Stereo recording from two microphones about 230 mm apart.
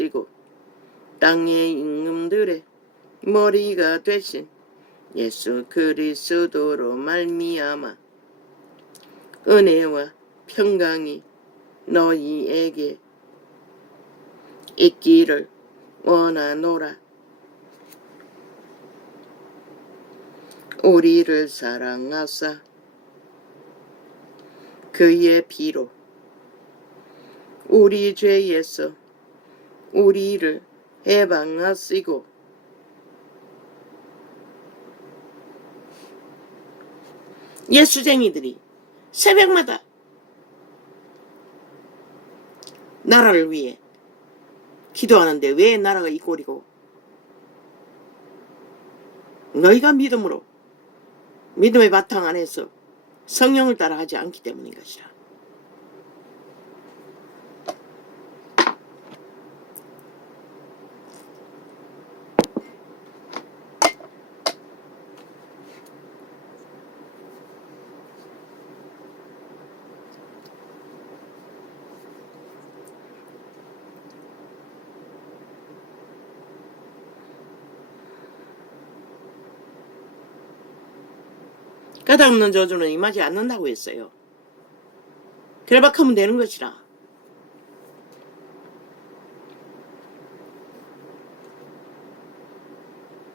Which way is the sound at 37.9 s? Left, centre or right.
Left.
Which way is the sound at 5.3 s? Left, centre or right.
Left.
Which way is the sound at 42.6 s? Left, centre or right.
Left.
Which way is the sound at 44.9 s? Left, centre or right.
Left.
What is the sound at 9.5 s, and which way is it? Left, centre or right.
Speech, left.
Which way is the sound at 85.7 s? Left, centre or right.
Left.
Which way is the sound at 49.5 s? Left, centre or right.
Left.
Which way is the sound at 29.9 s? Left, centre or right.
Left.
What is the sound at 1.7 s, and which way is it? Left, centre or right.
Speech, left.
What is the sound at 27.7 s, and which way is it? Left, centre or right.
Speech, left.